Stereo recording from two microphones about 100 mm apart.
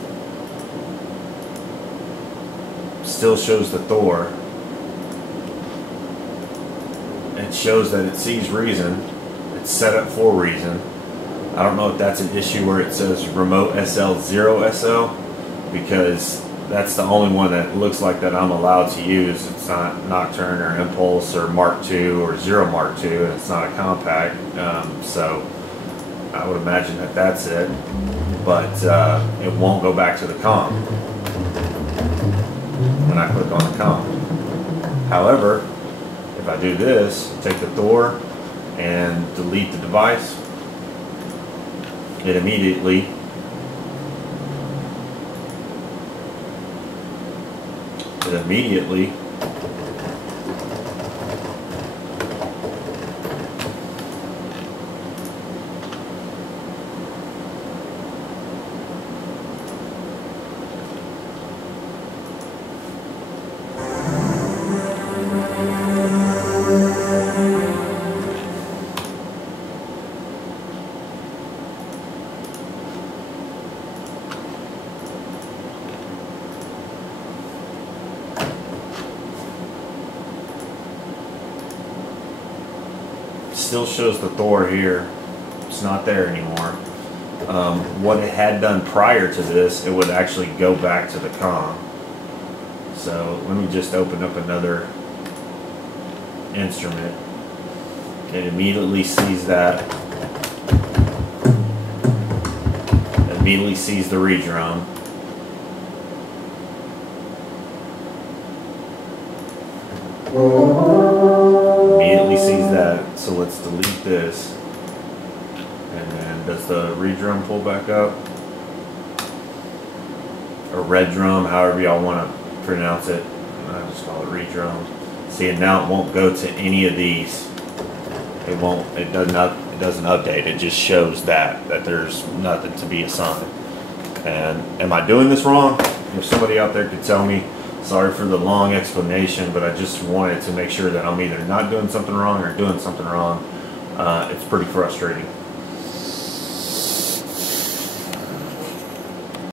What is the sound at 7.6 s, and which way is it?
Speech, 30° right (ahead or behind).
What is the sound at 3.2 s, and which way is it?
Speech, 30° right (ahead or behind).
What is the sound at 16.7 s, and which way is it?
Speech, 25° right (ahead or behind).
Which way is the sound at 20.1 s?
30° right (ahead or behind).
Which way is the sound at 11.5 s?
30° right (ahead or behind).